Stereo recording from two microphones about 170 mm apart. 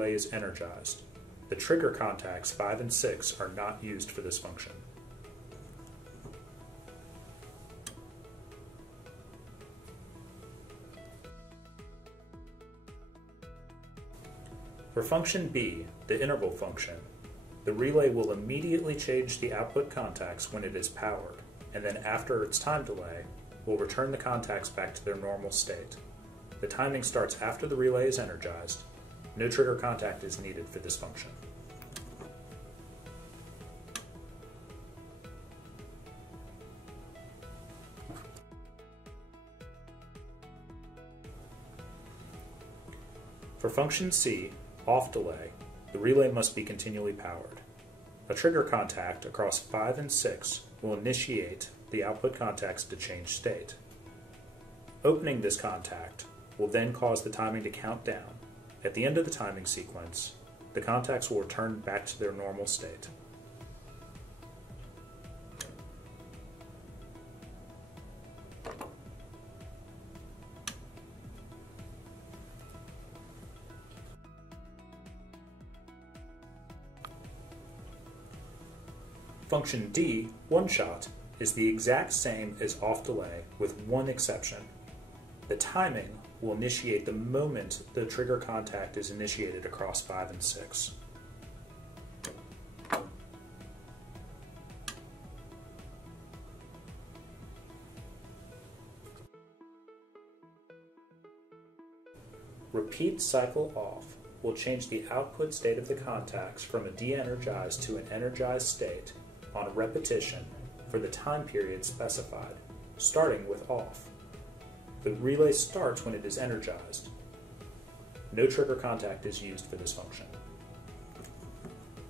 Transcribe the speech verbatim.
relay is energized. The trigger contacts five and six are not used for this function. For function B, the interval function, the relay will immediately change the output contacts when it is powered, and then after its time delay, will return the contacts back to their normal state. The timing starts after the relay is energized. No trigger contact is needed for this function. For function C, off delay, the relay must be continually powered. A trigger contact across five and six will initiate the output contacts to change state. Opening this contact will then cause the timing to count down. At the end of the timing sequence, the contacts will return back to their normal state. Function D, one-shot, is the exact same as off delay with one exception. The timing will initiate the moment the trigger contact is initiated across five and six. Repeat cycle off will change the output state of the contacts from a de-energized to an energized state on repetition for the time period specified, starting with off. The relay starts when it is energized. No trigger contact is used for this function.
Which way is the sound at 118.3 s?
15° right (ahead or behind).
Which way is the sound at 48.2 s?
15° right (ahead or behind).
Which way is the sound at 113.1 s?
20° right (ahead or behind).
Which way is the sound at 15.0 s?
15° right (ahead or behind).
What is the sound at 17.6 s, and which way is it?
Speech, 15° right (ahead or behind).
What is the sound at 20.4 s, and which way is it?
Speech, 15° right (ahead or behind).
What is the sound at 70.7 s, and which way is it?
Music, centre (ahead or behind).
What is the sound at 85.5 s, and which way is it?
Speech, 20° right (ahead or behind).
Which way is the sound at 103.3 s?
20° right (ahead or behind).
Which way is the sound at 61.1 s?
15° right (ahead or behind).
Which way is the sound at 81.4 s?
20° right (ahead or behind).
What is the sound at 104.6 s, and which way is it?
Speech, 20° right (ahead or behind).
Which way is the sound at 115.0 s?
20° right (ahead or behind).